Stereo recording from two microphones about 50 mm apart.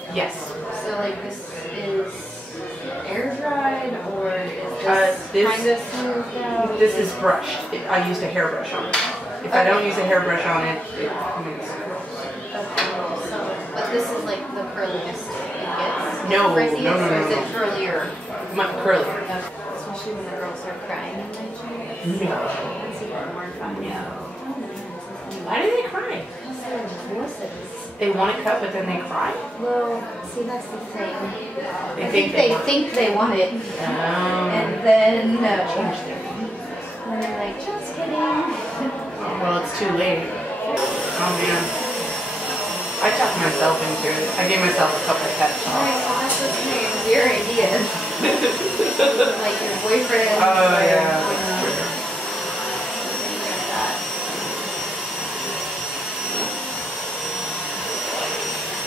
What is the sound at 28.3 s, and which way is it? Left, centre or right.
Speech, centre.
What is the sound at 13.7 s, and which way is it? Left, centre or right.
Speech, centre.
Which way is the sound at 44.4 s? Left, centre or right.
Left.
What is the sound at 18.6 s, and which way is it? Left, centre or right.
A woman's voice, centre.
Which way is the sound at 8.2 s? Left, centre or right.
Centre.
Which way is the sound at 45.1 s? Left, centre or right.
Centre.